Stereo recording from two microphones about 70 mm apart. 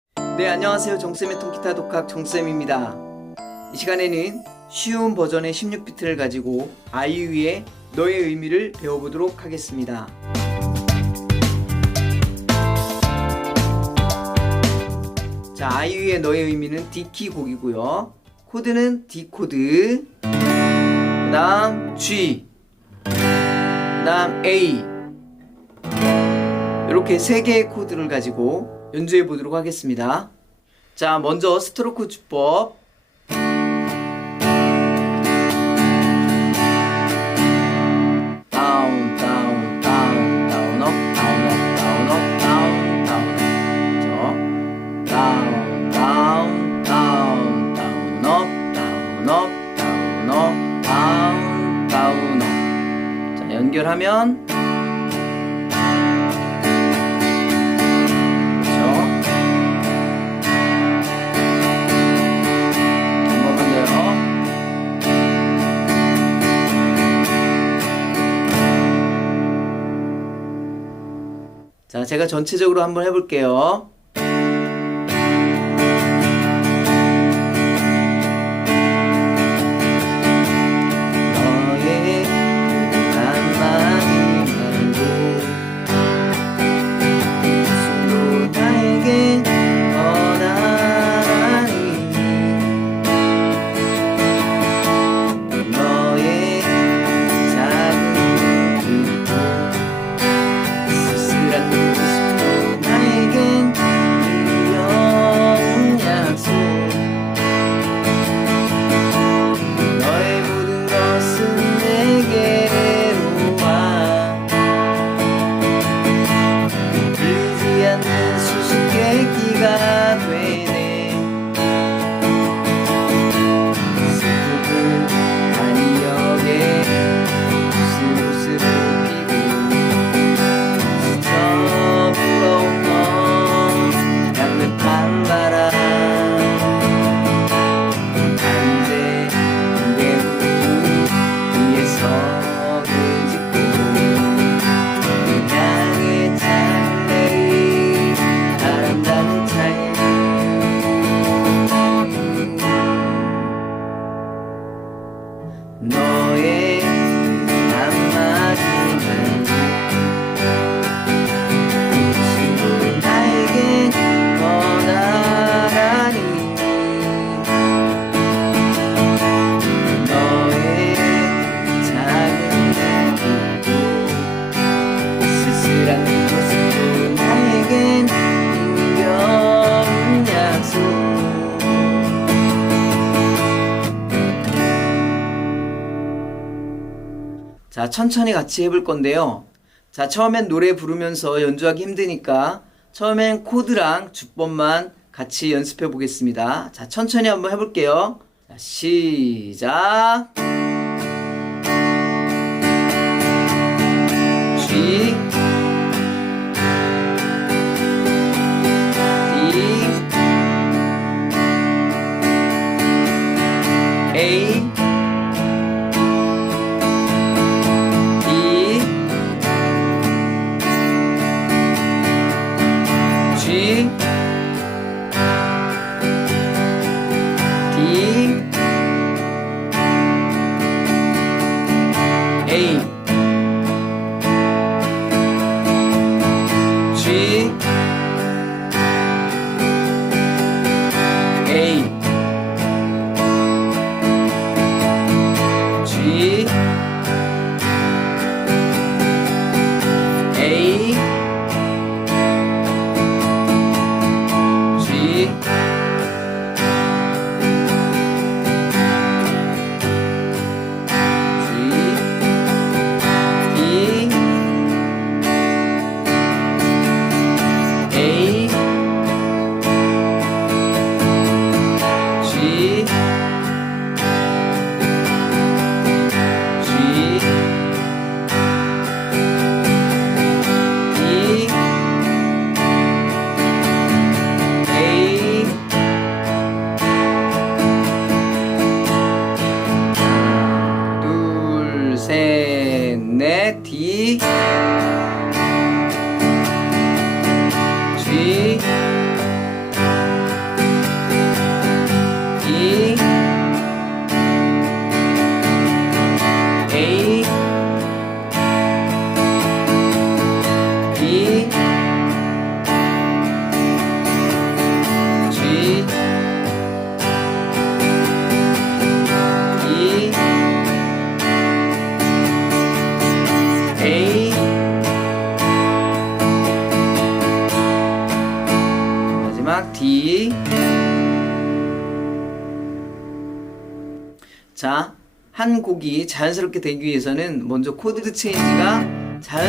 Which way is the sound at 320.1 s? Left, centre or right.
Centre.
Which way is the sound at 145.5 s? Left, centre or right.
Centre.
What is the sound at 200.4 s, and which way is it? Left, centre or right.
Music, right.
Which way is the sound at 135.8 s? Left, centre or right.
Centre.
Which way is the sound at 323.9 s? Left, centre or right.
Centre.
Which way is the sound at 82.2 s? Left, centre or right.
Right.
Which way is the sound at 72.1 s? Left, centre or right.
Centre.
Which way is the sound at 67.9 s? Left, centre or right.
Centre.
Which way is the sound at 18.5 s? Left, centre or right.
Centre.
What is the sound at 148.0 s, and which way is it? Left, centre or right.
Music, right.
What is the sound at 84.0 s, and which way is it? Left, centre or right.
Music, right.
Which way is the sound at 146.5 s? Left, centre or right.
Centre.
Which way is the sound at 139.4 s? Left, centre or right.
Right.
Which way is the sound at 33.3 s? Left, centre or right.
Centre.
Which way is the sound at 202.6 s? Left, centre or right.
Centre.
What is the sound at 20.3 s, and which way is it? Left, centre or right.
Music, right.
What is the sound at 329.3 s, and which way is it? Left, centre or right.
Music, centre.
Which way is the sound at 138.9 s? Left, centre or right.
Centre.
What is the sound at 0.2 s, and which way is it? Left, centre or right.
Speech, centre.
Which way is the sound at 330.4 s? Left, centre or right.
Centre.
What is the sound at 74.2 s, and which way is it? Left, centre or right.
Music, right.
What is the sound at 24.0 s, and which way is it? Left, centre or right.
Music, centre.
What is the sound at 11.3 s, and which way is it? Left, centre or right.
Music, centre.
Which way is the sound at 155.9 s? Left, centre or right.
Centre.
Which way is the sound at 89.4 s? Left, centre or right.
Right.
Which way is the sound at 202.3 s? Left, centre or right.
Right.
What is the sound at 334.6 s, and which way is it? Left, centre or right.
Speech, centre.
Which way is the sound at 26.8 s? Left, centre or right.
Centre.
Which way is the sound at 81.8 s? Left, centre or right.
Centre.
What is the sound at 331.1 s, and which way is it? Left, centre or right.
Music, right.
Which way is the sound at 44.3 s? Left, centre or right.
Right.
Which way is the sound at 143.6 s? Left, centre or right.
Centre.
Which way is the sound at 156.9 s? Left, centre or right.
Right.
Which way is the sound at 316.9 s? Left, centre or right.
Centre.